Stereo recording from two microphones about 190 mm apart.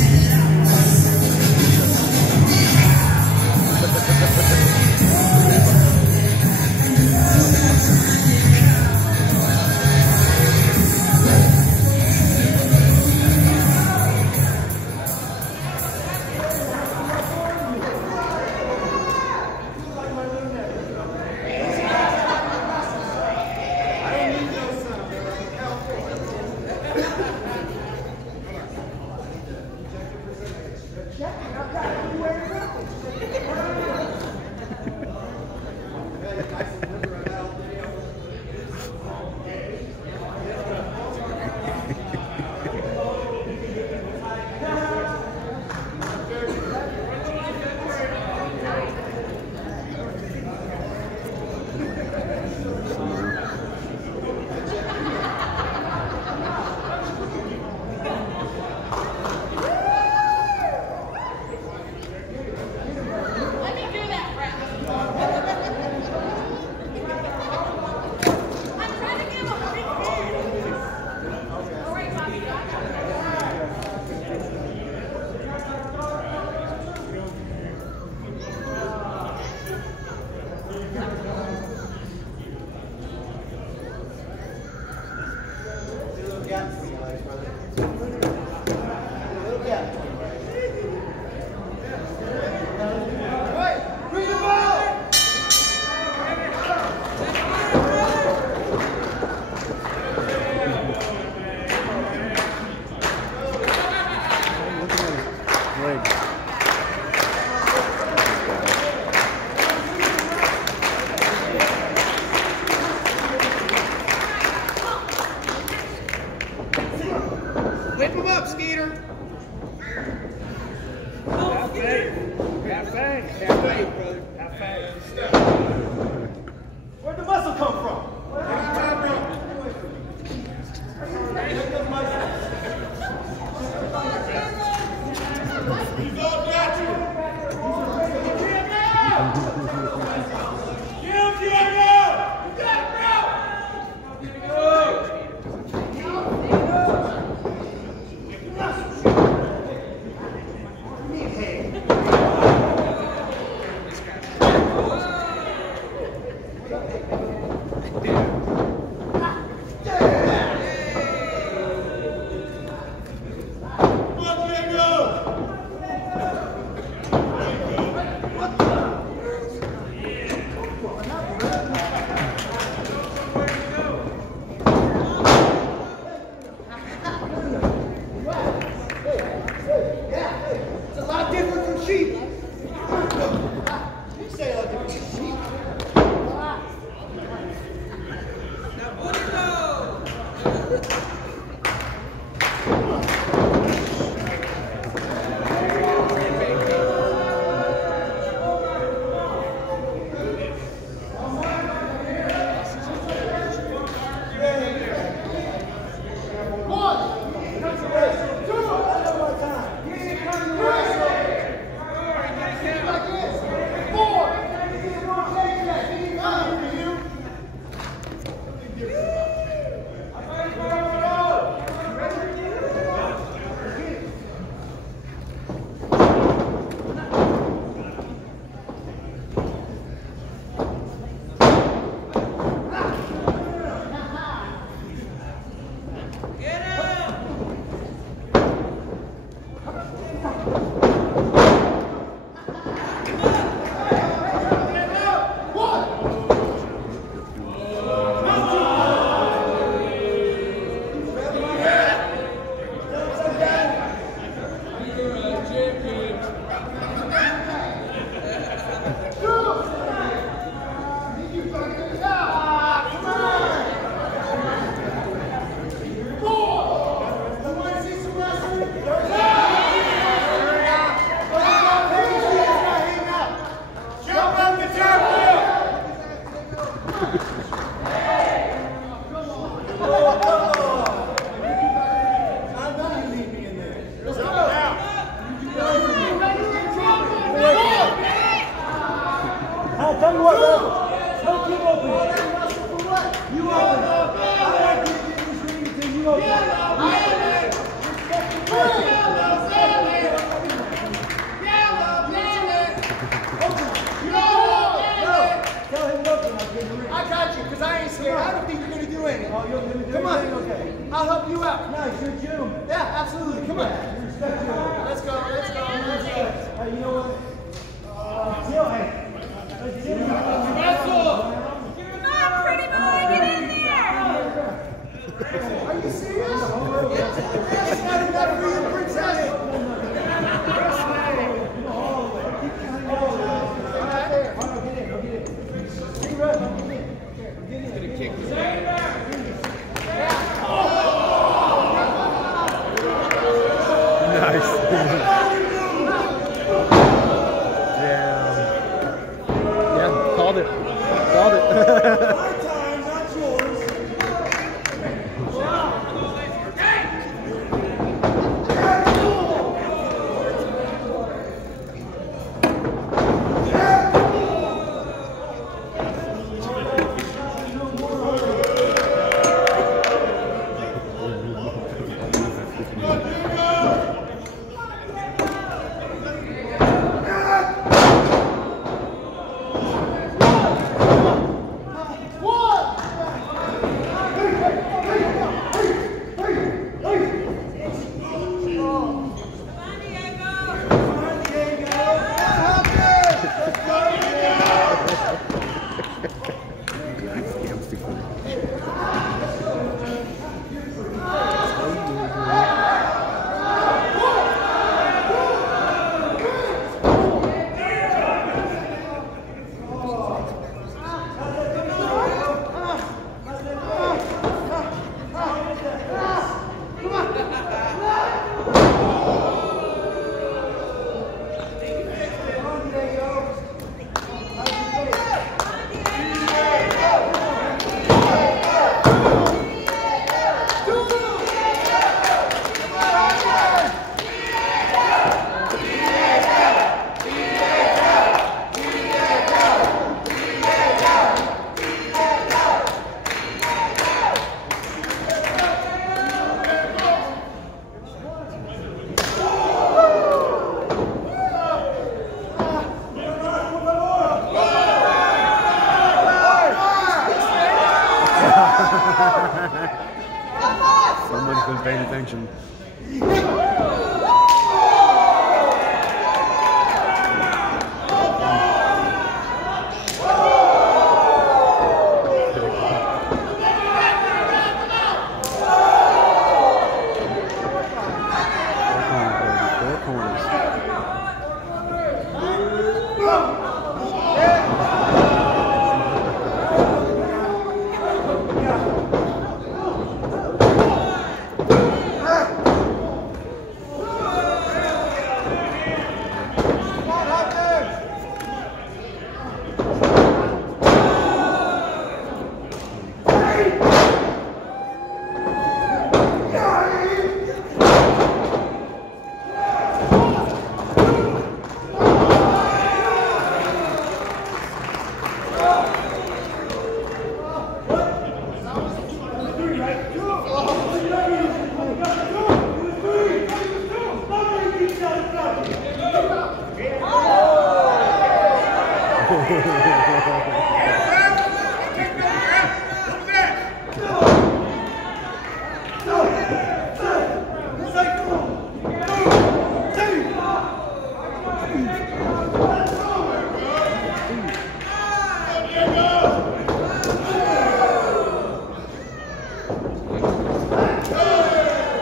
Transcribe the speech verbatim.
Whip him up, Skeeter. Have faith. Have faith. Have faith, brother. Have faith. Where'd the muscle come from? Where'd it come from? He's all got you. Give Diego! You got it, bro! Go! Tell you what, man. Don't keep open. You open. I like to get this ring until you open. Tell him open. I'll give you the ring. I got you, because I ain't scared. I don't think you're going to do anything. Oh, you're going to do Come anything? On. Okay. I'll help you out. Nice. You're a gentleman. Yeah, absolutely. Come on. Respect you. Let's go. Let's go. Let's go. Hey, you know what? Uh, Jill, hey. Come on, pretty boy, get in there! Are you serious? That's not enough for you, princess! Nice. Called it. Called it. My time, not yours. Someone's been paying attention.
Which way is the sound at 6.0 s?
60° right (ahead or behind).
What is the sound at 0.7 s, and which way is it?
Music, 60° right (ahead or behind).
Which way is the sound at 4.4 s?
60° right (ahead or behind).